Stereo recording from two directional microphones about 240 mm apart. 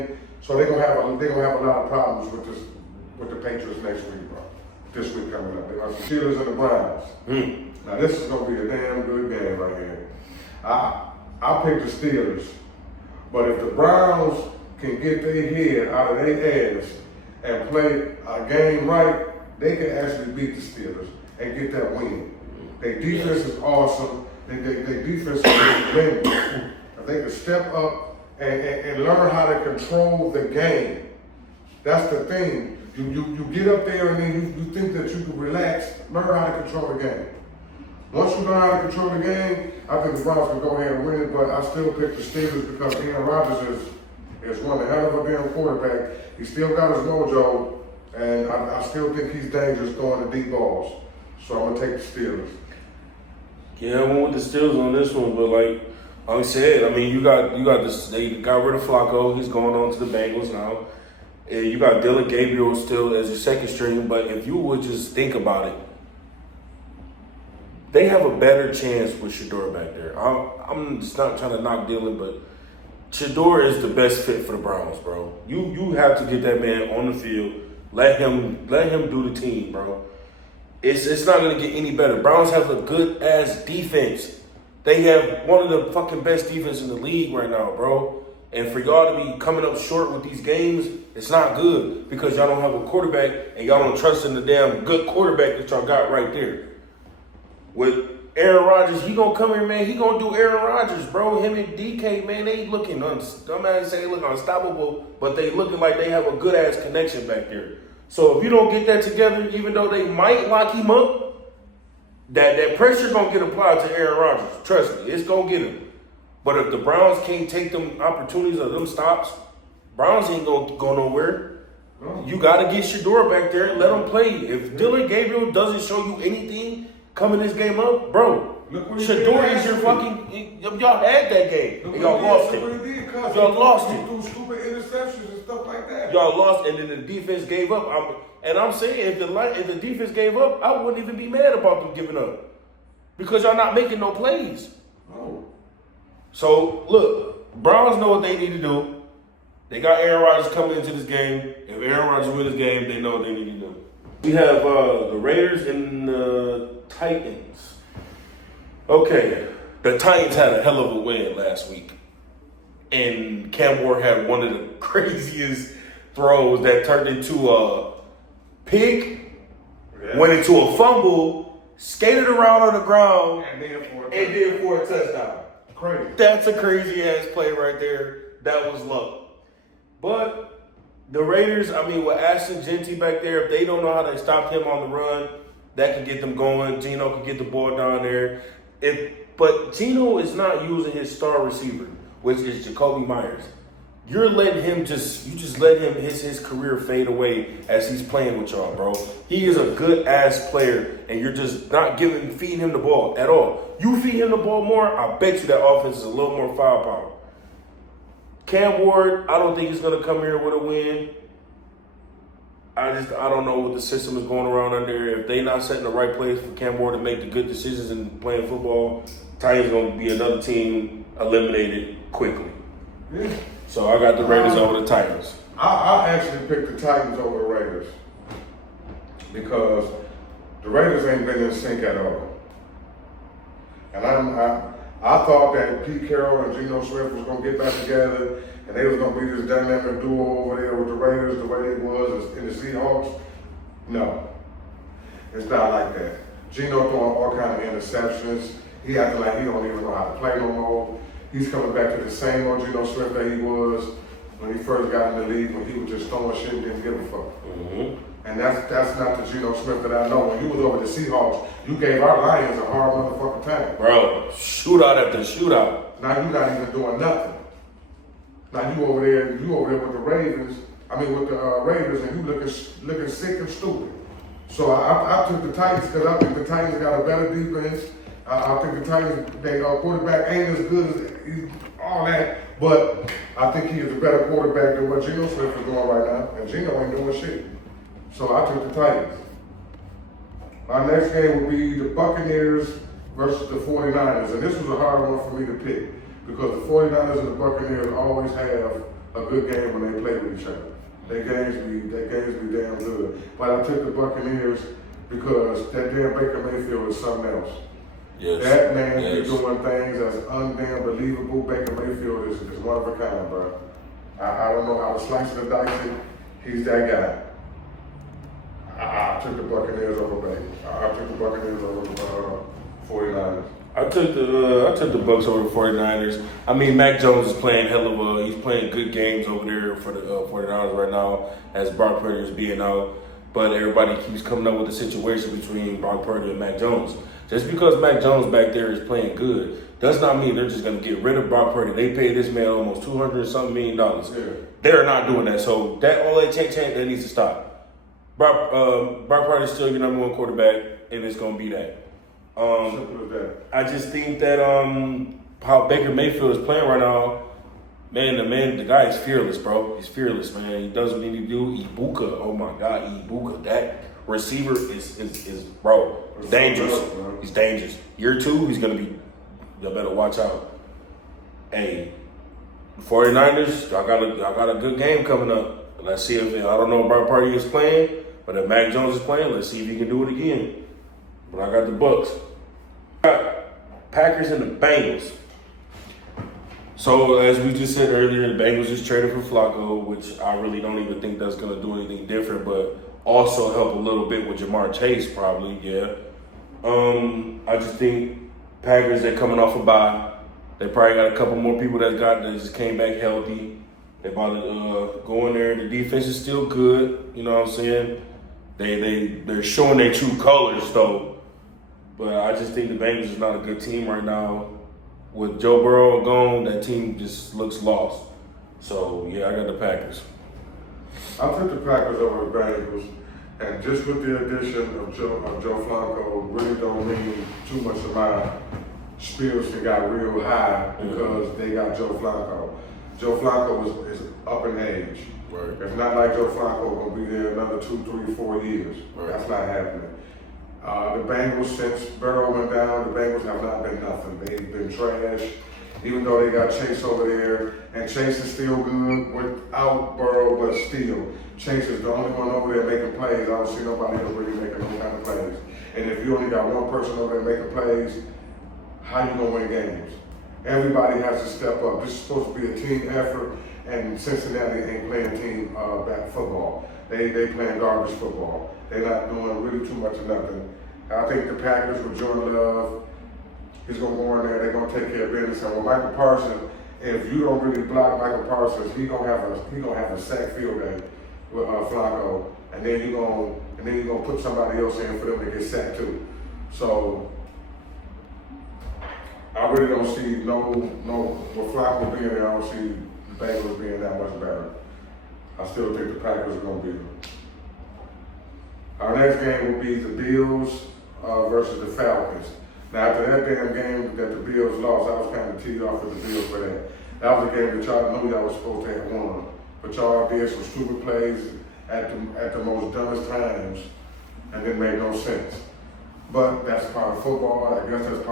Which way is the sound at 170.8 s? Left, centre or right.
Centre.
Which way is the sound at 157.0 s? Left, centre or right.
Centre.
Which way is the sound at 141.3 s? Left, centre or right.
Centre.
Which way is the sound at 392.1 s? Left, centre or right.
Centre.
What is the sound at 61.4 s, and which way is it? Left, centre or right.
A man's voice, centre.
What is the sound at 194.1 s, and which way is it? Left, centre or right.
A man's voice, centre.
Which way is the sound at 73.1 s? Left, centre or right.
Centre.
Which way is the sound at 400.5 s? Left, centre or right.
Centre.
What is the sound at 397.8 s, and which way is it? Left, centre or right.
A man's voice, centre.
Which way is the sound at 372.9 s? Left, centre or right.
Centre.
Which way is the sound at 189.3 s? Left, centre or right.
Centre.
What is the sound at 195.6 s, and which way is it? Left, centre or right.
A man's voice, centre.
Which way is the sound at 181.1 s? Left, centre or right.
Centre.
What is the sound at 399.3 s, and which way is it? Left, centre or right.
A man's voice, centre.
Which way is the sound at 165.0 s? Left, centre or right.
Centre.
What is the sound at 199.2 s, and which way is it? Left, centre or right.
A man's voice, centre.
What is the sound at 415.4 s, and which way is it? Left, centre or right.
Speech, centre.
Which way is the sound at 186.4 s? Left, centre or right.
Centre.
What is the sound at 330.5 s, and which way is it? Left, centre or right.
A man's voice, centre.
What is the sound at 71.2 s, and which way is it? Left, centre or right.
A man's voice, centre.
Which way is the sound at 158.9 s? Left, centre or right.
Centre.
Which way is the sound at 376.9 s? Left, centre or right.
Centre.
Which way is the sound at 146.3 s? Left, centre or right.
Centre.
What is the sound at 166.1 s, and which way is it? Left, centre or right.
A man's voice, centre.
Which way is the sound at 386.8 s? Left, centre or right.
Right.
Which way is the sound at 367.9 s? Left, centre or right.
Centre.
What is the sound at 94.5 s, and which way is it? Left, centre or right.
A man's voice, centre.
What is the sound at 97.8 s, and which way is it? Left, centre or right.
A man's voice, centre.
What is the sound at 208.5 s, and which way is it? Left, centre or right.
A man's voice, centre.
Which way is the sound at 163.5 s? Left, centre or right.
Centre.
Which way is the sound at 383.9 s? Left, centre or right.
Centre.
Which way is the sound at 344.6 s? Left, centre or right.
Centre.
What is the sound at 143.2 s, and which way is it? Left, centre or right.
A man's voice, centre.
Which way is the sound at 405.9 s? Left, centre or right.
Centre.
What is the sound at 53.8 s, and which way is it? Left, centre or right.
A man's voice, centre.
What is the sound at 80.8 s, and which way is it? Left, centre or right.
A man's voice, centre.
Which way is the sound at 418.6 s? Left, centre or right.
Centre.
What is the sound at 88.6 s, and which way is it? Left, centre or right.
A man's voice, centre.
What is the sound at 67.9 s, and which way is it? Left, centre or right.
A man's voice, centre.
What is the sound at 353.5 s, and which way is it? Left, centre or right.
A man's voice, centre.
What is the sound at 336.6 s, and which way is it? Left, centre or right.
A man's voice, centre.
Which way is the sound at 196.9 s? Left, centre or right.
Centre.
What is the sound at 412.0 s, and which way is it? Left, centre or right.
Speech, centre.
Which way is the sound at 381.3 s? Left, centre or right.
Centre.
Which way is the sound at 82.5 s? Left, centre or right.
Centre.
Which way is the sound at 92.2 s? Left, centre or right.
Centre.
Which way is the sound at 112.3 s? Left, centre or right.
Centre.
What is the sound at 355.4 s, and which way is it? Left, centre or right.
A man's voice, centre.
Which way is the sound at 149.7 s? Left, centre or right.
Centre.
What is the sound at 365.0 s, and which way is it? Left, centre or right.
A man's voice, centre.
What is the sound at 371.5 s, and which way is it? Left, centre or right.
A man's voice, centre.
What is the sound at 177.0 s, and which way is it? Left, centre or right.
A man's voice, right.